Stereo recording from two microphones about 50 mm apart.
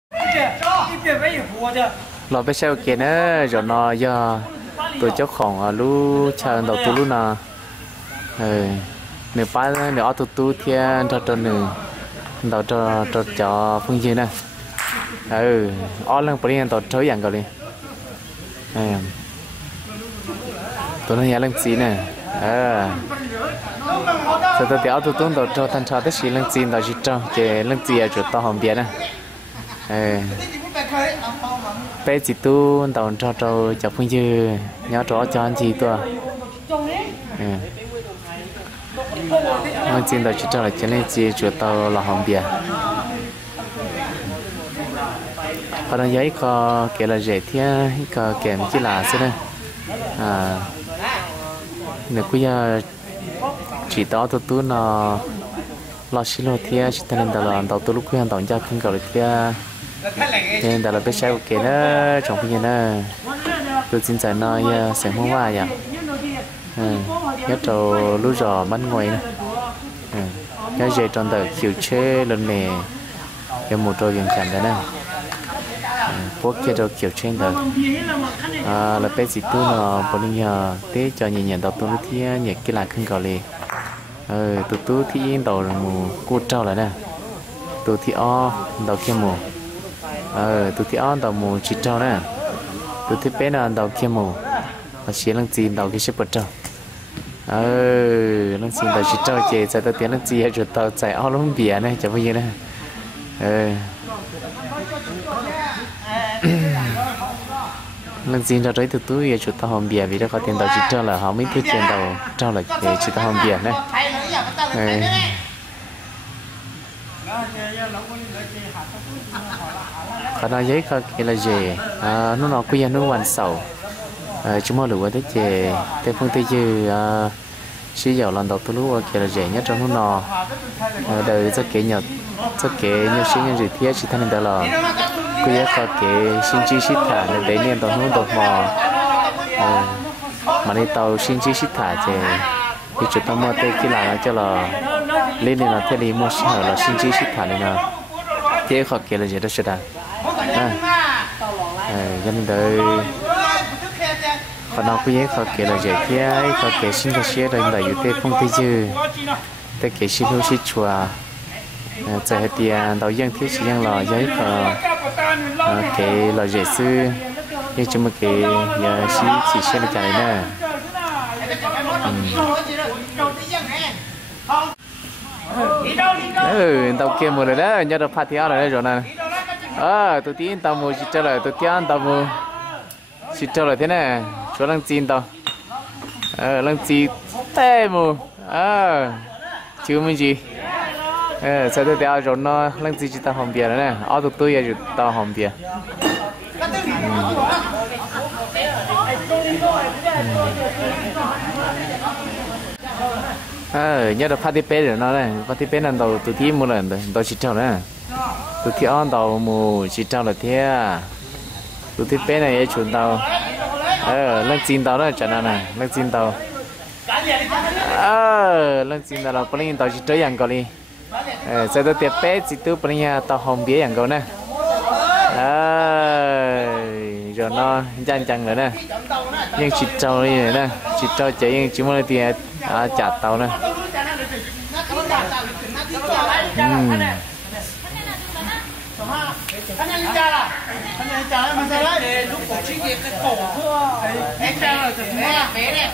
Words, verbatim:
เราไปเช่าเกณฑ์เนอะจนนอยาตัวเจ้าของลูกชายดอกตัวลูกน่ะเออเนื้อปลาเนื้อตัวตัวเทียนตัวตัวหนึ่งดอกตัวตัวจ่อพึ่งยืนนะเอออ้อเรื่องปริญญาตัวเท่าอย่างกันเลยเออตัวนั้นยังเรื่องจีนน่ะเออแต่ตัวเดียวตัวตัวตัวตัวทันชาที่สีเรื่องจีนตัวจีนจ้าเกเรื่องจีนจุดต่อหอมเบียร์นะเออไปจิตตู้ตอนเราเราจับพึ่งยืนย้อนจ่อจานจีตัวเออมันจีนตัวจีนจ้าจะเล่นจีจุดต่อหล่อหอมเบียร์พอเราย้ายก็เกล้าเจ็ดที่ก็เก็บจีหลาใช่ไหมอ่าnếu bây giờ chỉ tao tụi tôi nó lo xí lô thia chỉ nên là tao tôi lúc quen tao cho kinh cầu thia nên là biết sao cái đó trong bây giờ nó tôi xin giải nói sẽ không qua vậy nhất trâu lúc giờ bắn ngoài nè cái gì trong đời chiều chế lên nè cái một trâu dần chẳng đấy nè quốc kia đâu kiểu trên đời à, là bé gì tôi nó bọn nhờ té cho nhẹ nhẹ đầu tôi thì nhẹ cái là không gọi lì ờ tụi tôi thì đầu mù cô trâu lại nè tụi thì o đầu kia mù ờ tụi thì o đầu mù chỉ trâu nè tụi thì bé là đầu kia mù và xí lăng gì đầu kia sẽ bật trâu ờ lăng gì đầu chỉ trâu chè sẽ tới tiếng lăng gì rồi tàu chạy o lông bìa này chẳng bao nhiêu nè ờ lần xin cho tới từ túi chuột tao hòm bìa vì đã có tiền tàu chỉ cho là họ mới biết tiền tàu cho là chỉ tao hòm bìa này khả năng giấy có cái là gì nó nó quy nó hoàn sầu chúng tôi lựa tới chè tới phương tây dư sử dụng lần đầu tôi lúc kia là gì nhất trong nó nọ đời rất kỹ nhật rất kỹ như sinh nhân gì thiết chỉ thân đời là quy có cái sinh chi sinh thả nên đấy nên tao nuôi độc mò mà đi tàu sinh chi sinh thả thì thì chúng ta mua tới cái là cho là lên này là thế này mua sinh là sinh chi sinh thả này nè thế có cái là gì đó sẽ đạt cho nên đời còn nào quy có cái là gì thế có cái sinh cái xe đây làอยู่ที่phong tây dư tới cái sinh hữu sinh chùa chạy tiền đầu dân thiết chỉ dân lò giấy có cái lò dễ sư nhưng chúng mình cái giờ chỉ chỉ xem cái này nè ừ tao kia một rồi đó nhớ được phát theo rồi rồi nè ờ tôi tin tao mua chỉ cho là tôi tin tao mua chỉ cho là thế này chỗ lăng chín tao ờ lăng chín tê mua ờ chưa mình gì ờ sau đó theo rồi nó lăng chín chỉ tao hòm bìa nè ở tụi tôi giờ tao hòm bìa ờ nhớ được phát đi bé rồi nó này phát đi bé là đầu tụi thi một lần rồi đầu chỉ trâu nè tụi thi on đầu mù chỉ trâu là thế tụi thi bé này chuẩn tàu ờ lăng chín tàu đó chẳng nè lăng chín tàu ờ lăng chín tàu là bữa nay tàu chỉ trâu dạng đi ờ sau đó tiệp bé chỉ tu bữa nay tàu hồng bía dạng nè ờ rồi nó chăn chăn rồi nè nhưng chỉ trâu này nè chỉ trâu chạy nhưng chỉ muốn tiền à chặt tàu nè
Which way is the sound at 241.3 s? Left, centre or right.
Left.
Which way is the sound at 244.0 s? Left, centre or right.
Left.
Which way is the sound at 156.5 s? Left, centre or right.
Centre.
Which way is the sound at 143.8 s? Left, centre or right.
Centre.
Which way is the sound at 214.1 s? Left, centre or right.
Centre.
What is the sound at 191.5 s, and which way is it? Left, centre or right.
Speech, centre.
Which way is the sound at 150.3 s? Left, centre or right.
Centre.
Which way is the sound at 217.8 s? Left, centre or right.
Centre.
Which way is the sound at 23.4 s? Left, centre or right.
Left.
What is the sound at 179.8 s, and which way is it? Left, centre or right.
Speech, centre.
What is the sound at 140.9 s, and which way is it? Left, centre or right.
A man's voice, centre.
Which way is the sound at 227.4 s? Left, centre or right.
Centre.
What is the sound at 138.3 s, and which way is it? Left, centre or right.
Speech, left.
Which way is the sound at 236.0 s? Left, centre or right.
Right.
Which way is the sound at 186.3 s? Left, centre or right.
Centre.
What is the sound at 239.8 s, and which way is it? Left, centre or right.
Snake, left.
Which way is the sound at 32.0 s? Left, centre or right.
Centre.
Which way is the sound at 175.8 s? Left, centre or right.
Left.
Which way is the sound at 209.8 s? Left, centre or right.
Centre.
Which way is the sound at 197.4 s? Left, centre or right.
Left.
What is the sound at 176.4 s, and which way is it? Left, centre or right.
Speech, centre.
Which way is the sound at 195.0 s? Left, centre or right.
Centre.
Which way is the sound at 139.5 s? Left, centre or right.
Left.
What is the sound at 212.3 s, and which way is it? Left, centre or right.
Speech, centre.